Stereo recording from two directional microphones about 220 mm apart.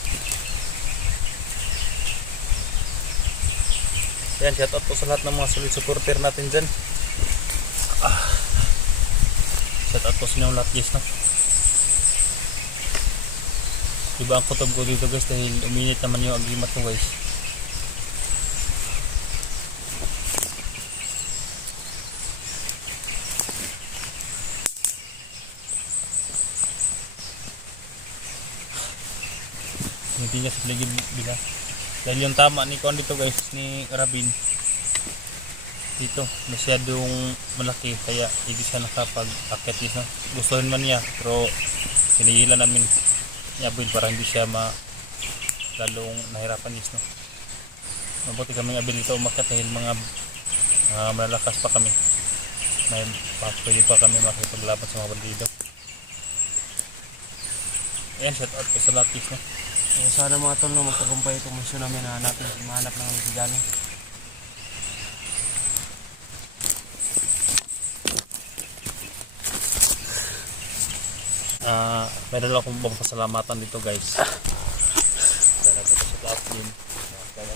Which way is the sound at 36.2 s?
25° right (ahead or behind).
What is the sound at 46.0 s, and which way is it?
Speech, 25° right (ahead or behind).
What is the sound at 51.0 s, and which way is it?
Speech, 25° right (ahead or behind).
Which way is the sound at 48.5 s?
25° right (ahead or behind).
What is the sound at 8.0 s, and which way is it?
Dog, 25° right (ahead or behind).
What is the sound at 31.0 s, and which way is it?
Speech, 30° right (ahead or behind).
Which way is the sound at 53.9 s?
25° right (ahead or behind).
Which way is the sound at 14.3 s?
25° right (ahead or behind).